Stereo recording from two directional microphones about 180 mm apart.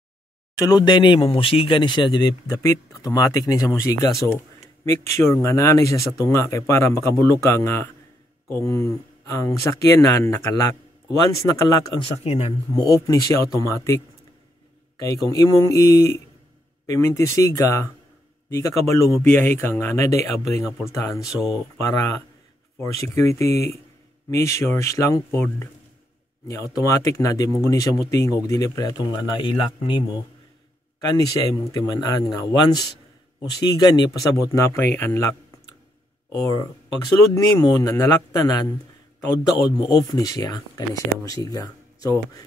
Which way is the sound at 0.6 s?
25° left (ahead or behind).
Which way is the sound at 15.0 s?
20° left (ahead or behind).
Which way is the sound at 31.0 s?
20° left (ahead or behind).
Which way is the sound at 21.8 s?
15° left (ahead or behind).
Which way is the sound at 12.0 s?
35° left (ahead or behind).